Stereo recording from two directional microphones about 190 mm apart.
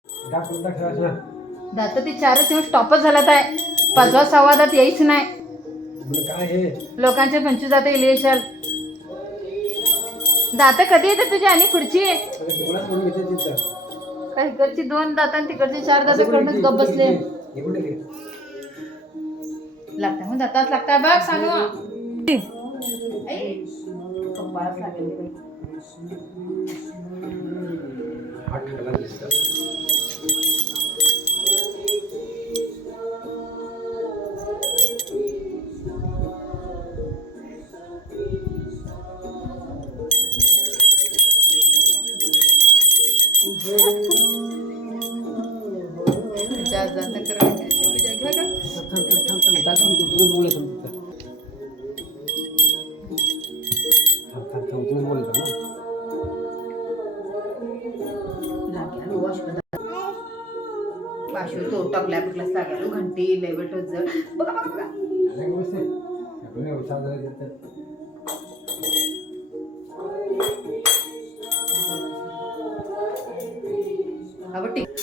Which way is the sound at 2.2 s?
10° right (ahead or behind).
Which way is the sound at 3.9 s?
5° right (ahead or behind).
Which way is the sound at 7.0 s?
10° right (ahead or behind).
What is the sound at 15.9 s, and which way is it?
A woman's voice, 25° right (ahead or behind).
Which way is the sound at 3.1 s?
Centre (ahead or behind).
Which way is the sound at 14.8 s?
Centre (ahead or behind).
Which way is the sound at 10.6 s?
Centre (ahead or behind).